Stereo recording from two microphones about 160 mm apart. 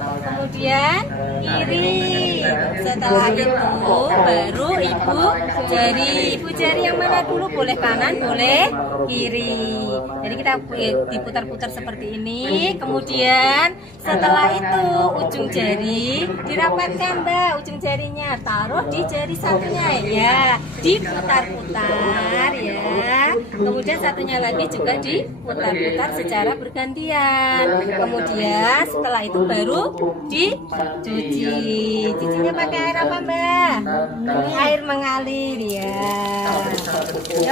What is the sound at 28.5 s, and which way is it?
A woman's voice, 15° left (ahead or behind).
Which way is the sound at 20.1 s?
35° left (ahead or behind).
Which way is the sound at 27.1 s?
30° left (ahead or behind).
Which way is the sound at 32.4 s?
5° left (ahead or behind).